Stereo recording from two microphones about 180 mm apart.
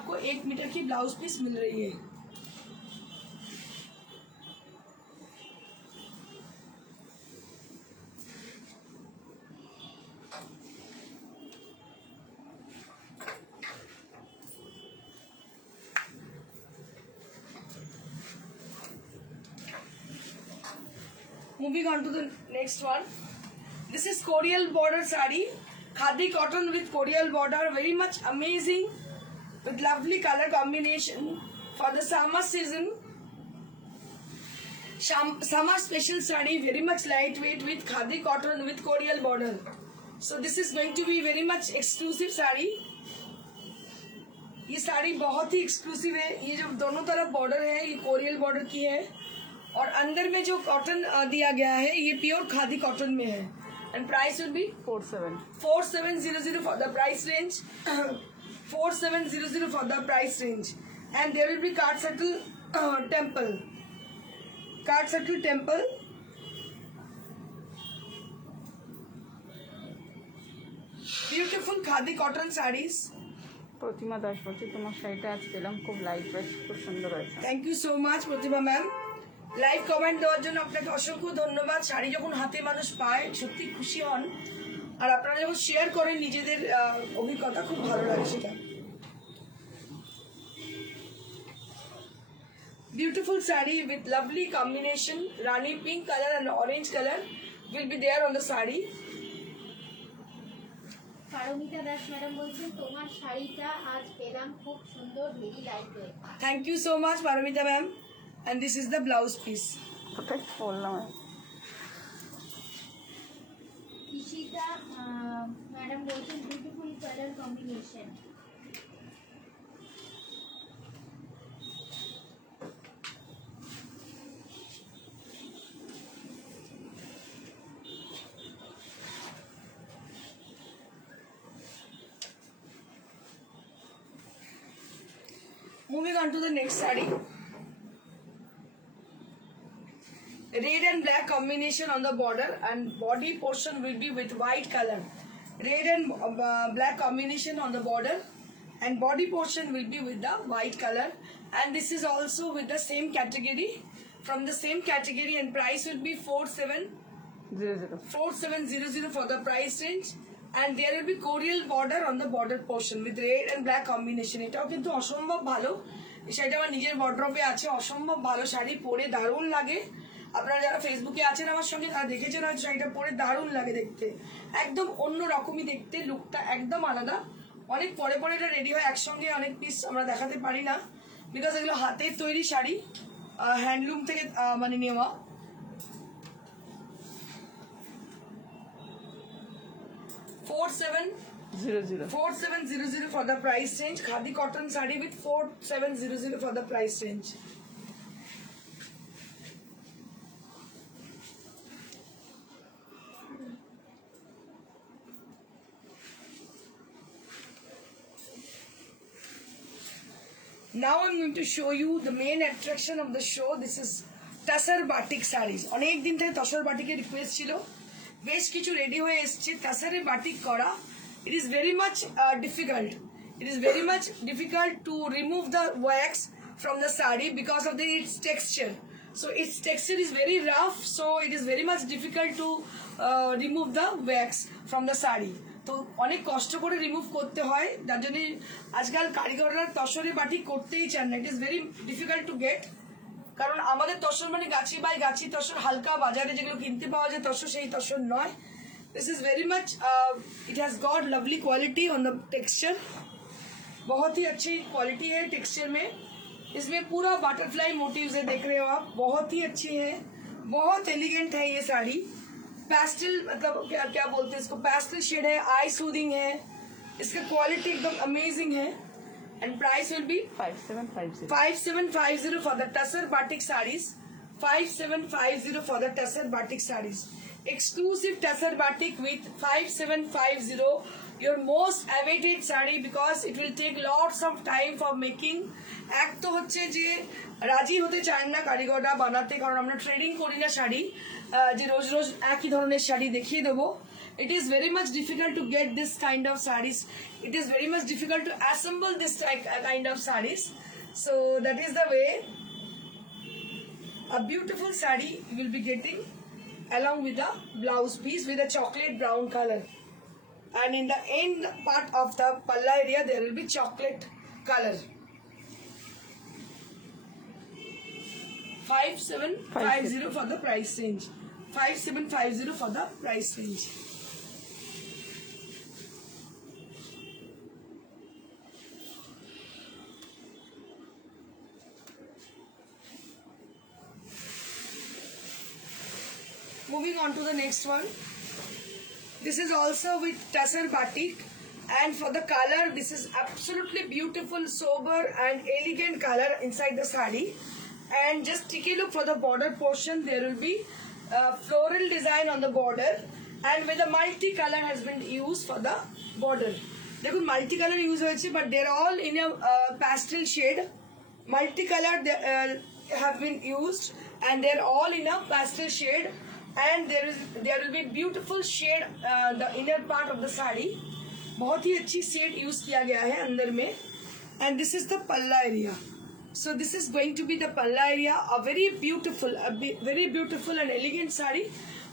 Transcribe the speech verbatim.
आपको एक मीटर की ब्लाउज पीस मिल रही है। Moving on to the next one. This is Korial border sari, khadi cotton with Korial border, very much amazing with lovely color combination for the summer season. Summer special sari, very much lightweight with khadi cotton with Korial border. So this is going to be very much exclusive sari. ये साड़ी बहुत ही exclusive है। ये जो दोनों तरफ border है ये chorial border की है और अंदर में जो कॉटन दिया गया है ये प्योर खादी कॉटन में है। And price will be four seven four seven zero zero for the price range four seven zero zero for the price range and there will be card settle temple card settle temple beautiful khadi cotton saris. प्रतिमा दास বলছি তোমার শাড়িটা আজ পেলাম খুব light weight খুব সুন্দর হয়েছে। Thank you so much Pratima ma'am. Live comment দেওয়ার জন্য আপনাকে অসংখ্য ধন্যবাদ। শাড়ি যখন হাতে মানুষ পায় সত্যি খুশি হন আর আপনারা যখন শেয়ার করেন নিজেদের অভিজ্ঞতা খুব ভালো লাগে সেটা। Beautiful sari with lovely combination Rani pink colour and orange colour will be there on the sari. Paromita Das madam বলছেন তোমার শাড়িটা আজ পেলাম খুব সুন্দর very light weight. Thank you so much Paromita ma'am. And this is the blouse piece. Okay, बोलना है। Ishita madam बोलते हैं beautiful color combination. Moving on to the next saree. Red and black combination on the border and body portion will be with white color. Red and uh, black combination on the border and body portion will be with the white color and this is also with the same category from the same category and price will be four seven zero zero for the price range and there will be Korial border on the border portion with red and black combination. এটাও কিন্তু অসম্ভব ভালো। সেটা আমার নিজের ওয়ার্ড্রপে আছে। অসম্ভব ভালো শাড়ি, পরে দারুণ লাগে। আপনারা যারা ফেসবুকে আছেন আমার সঙ্গে তারা দেখেছেন হয়তো শাড়িটা পরে দারুণ লাগে দেখতে, একদম অন্য রকমই দেখতে, লুকটা একদম আলাদা। অনেক পরে পরে এটা রেডি হয় একসঙ্গে অনেক পিস আমরা দেখাতে পারি না বিকজ এগুলো হাতের তৈরি শাড়ি, হ্যান্ডলুম থেকে মানে নেওয়া। Four seven zero zero four seven zero zero for the price range khadi cotton sari with four seven zero zero for the price range. Now I'm going to show you the main attraction of the show. This is Tasar batik sarees. অনেক দিন থেকে Tasar batik-এর request ছিল, বেশ কিছু ready হয়ে এসেছে। Tasar-এ batik করা, it is very much uh, difficult. It is very much difficult to remove the wax from the saree because of the, its texture. So its texture is very rough, so it is very much difficult to uh, remove the wax from the saree. তো অনেক কষ্ট করে remove করতে হয়, তার জন্য আজকাল কারিগররা তসরে বাটি করতেই চান না। It is very difficult to get, কারণ আমাদের তসর মানে গাছি বাই গাছি তসর, হালকা বাজারে যেগুলো কিনতে পাওয়া যায় তসর, সেই তসর নয়। This is very much, it has got lovely quality on the texture, बहुत ही अच्छी क्वालिटी है टेक्सचर में। इसमें पूरा बटरफ्लाई मोटिव्स है, देख रहे हो आप, बहुत ही अच्छी है, बहुत एलिगेंट है ये साड़ी। पैस्टल मतलब क्या क्या बोलते हैं इसको, पैस्टल शेड है, आई सूदिंग है, इसका क्वालिटी एकदम अमेजिंग है। And price will be five seven five zero five seven five zero for the tussar batik saris. Five seven five zero for the tussar batik saris, exclusive tussar batik with five seven five zero, your most awaited sari, because it will take lots of time for making। এক তো হচ্ছে যে রাজি হতে চান না কারিগররা বানাতে, কারণ আমরা ট্রেডিং করি না শাড়ি, যে রোজ রোজ একই ধরনের শাড়ি দেখিয়ে দেবো। It is very much difficult to get this kind of saris, it is very much difficult to assemble this kind of saris. So that is the way a beautiful sari you will be getting along with the blouse piece with a chocolate brown color, and in the end part of the palla area there will be chocolate color। five seven five zero for the price range, five seven five zero for the price range। Moving on to the next one, this is also with Tasar batik, and for the color this is absolutely beautiful, sober and elegant color inside the sari। And just take a look for the border portion, there will be uh, floral design on the border, and with the multi color has been used for the border। देखो multi color use होयेछे, but they are all in a uh, pastel shade। Multi color they uh, have been used, and they are all in a pastel shade, and there is there will be beautiful shade uh, the inner part of the sari, बहुत ही अच्छी shade use किया गया है अंदर में। And this is the palla area, so this is going to be the palla area, a very beautiful, a very beautiful and elegant sari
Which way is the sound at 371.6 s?
30° right (ahead or behind).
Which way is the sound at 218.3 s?
65° right (ahead or behind).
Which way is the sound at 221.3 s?
40° right (ahead or behind).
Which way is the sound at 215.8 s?
50° right (ahead or behind).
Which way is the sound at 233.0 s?
35° right (ahead or behind).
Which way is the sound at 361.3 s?
70° right (ahead or behind).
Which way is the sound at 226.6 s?
60° right (ahead or behind).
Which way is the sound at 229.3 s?
35° right (ahead or behind).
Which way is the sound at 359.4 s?
65° right (ahead or behind).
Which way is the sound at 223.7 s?
65° right (ahead or behind).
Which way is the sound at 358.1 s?
45° right (ahead or behind).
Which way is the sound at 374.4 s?
40° right (ahead or behind).